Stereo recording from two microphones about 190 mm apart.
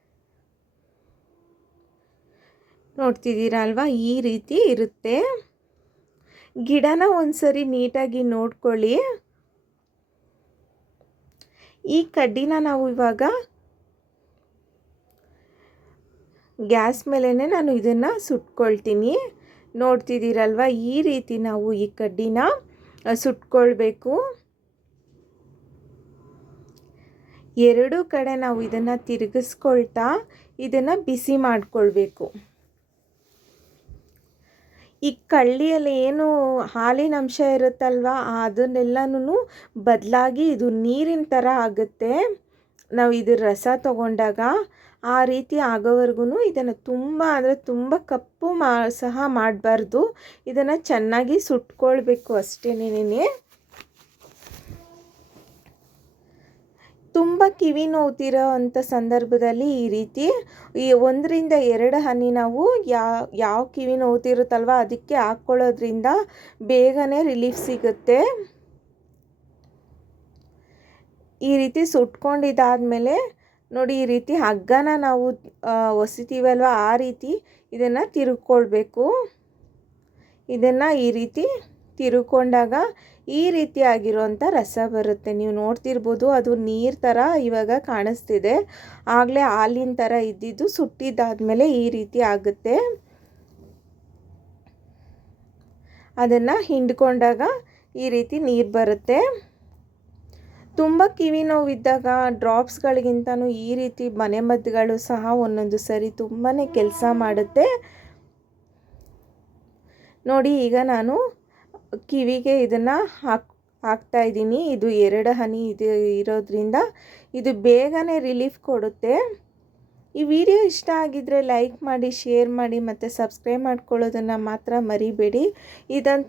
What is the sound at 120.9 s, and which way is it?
A woman's voice, 10° right (ahead or behind).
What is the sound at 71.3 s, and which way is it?
A woman's voice, 15° left (ahead or behind).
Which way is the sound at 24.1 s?
15° left (ahead or behind).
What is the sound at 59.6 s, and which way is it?
A woman's voice, 15° left (ahead or behind).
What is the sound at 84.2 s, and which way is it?
Speech, centre (ahead or behind).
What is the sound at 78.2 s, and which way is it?
Speech, centre (ahead or behind).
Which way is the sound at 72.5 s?
15° left (ahead or behind).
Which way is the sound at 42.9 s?
Centre (ahead or behind).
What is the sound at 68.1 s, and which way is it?
Speech, 5° left (ahead or behind).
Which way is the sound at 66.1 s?
20° left (ahead or behind).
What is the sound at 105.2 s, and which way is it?
A woman's voice, 5° right (ahead or behind).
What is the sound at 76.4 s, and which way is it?
Speech, 5° right (ahead or behind).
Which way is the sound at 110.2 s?
Centre (ahead or behind).